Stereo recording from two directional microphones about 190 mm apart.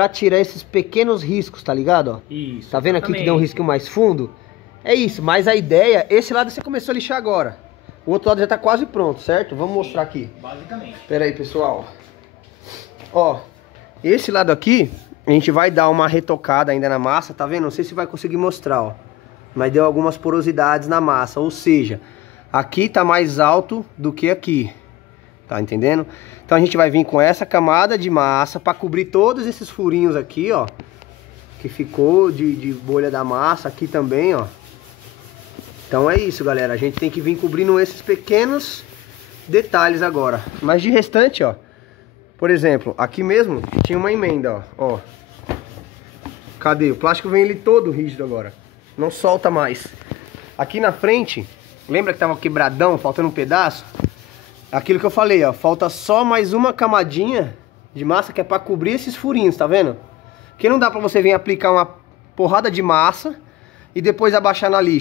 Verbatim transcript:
Pra tirar esses pequenos riscos, tá ligado? Ó. Isso. Tá vendo aqui que deu um risquinho mais fundo? É isso, mas a ideia, esse lado você começou a lixar agora. O outro lado já tá quase pronto, certo? Vamos mostrar aqui. Basicamente. Pera aí, pessoal. Ó, esse lado aqui, a gente vai dar uma retocada ainda na massa, tá vendo? Não sei se vai conseguir mostrar, ó. Mas deu algumas porosidades na massa, ou seja, aqui tá mais alto do que aqui. Tá entendendo? Então a gente vai vir com essa camada de massa pra cobrir todos esses furinhos aqui, ó. Que ficou de, de bolha da massa aqui também, ó. Então é isso, galera. A gente tem que vir cobrindo esses pequenos detalhes agora. Mas de restante, ó. Por exemplo, aqui mesmo tinha uma emenda, ó. ó. Cadê? O plástico vem ele todo rígido agora. Não solta mais. Aqui na frente, lembra que tava quebradão, faltando um pedaço? Aquilo que eu falei, ó. Falta só mais uma camadinha de massa que é pra cobrir esses furinhos, tá vendo? Porque não dá pra você vir aplicar uma porrada de massa e depois abaixar na lixa.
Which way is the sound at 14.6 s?
20° left (ahead or behind).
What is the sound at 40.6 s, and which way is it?
Speech, 30° left (ahead or behind).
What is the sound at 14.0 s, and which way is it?
Speech, 5° left (ahead or behind).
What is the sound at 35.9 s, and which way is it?
Speech, centre (ahead or behind).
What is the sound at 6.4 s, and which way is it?
Speech, 15° right (ahead or behind).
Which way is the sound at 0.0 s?
5° left (ahead or behind).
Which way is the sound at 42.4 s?
5° left (ahead or behind).